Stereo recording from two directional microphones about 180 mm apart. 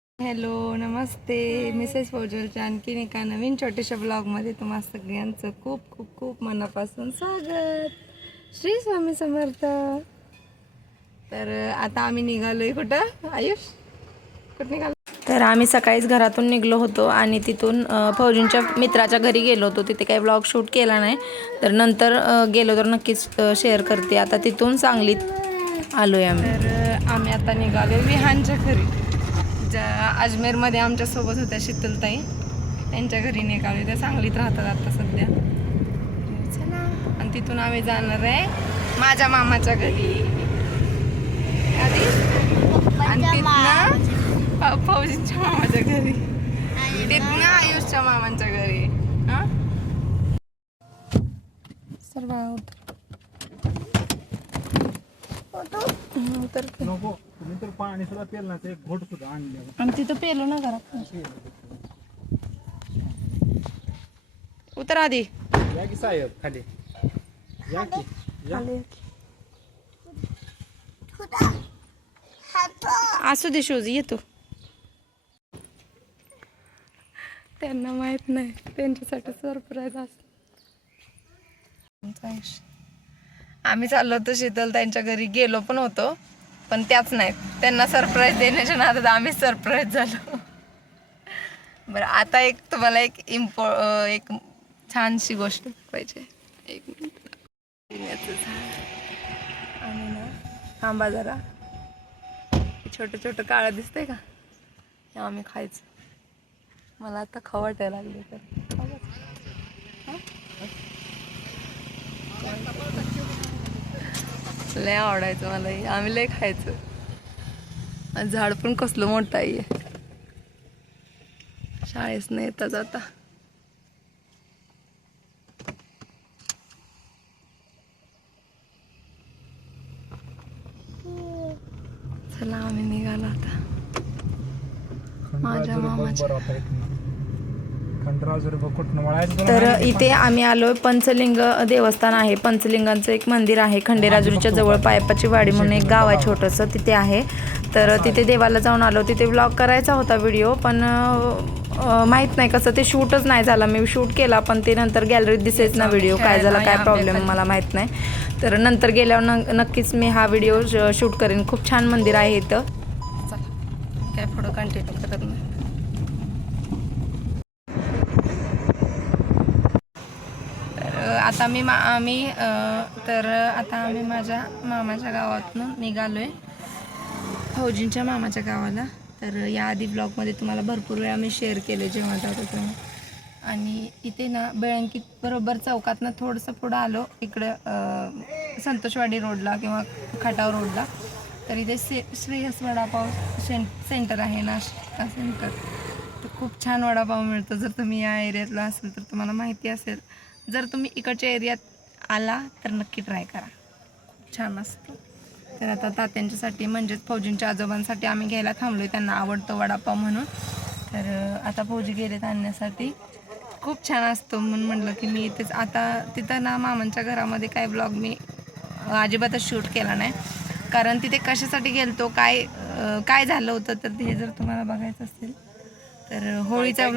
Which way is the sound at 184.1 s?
25° right (ahead or behind).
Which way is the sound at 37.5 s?
Centre (ahead or behind).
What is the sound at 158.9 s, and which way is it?
A woman's voice, 10° left (ahead or behind).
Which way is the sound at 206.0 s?
10° right (ahead or behind).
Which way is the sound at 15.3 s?
15° left (ahead or behind).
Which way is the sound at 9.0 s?
25° right (ahead or behind).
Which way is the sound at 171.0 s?
Centre (ahead or behind).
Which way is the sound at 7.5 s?
10° right (ahead or behind).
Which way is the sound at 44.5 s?
5° right (ahead or behind).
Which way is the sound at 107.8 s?
20° right (ahead or behind).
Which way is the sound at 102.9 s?
15° right (ahead or behind).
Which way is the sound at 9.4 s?
10° right (ahead or behind).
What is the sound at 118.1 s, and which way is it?
Speech, 20° left (ahead or behind).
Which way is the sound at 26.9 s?
5° right (ahead or behind).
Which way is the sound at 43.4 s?
35° left (ahead or behind).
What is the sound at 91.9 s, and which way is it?
Speech, 5° left (ahead or behind).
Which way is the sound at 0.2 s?
5° right (ahead or behind).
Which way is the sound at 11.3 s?
10° right (ahead or behind).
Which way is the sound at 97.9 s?
50° left (ahead or behind).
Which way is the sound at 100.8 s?
20° right (ahead or behind).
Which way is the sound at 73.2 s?
5° right (ahead or behind).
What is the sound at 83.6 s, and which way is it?
Speech, centre (ahead or behind).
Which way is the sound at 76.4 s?
Centre (ahead or behind).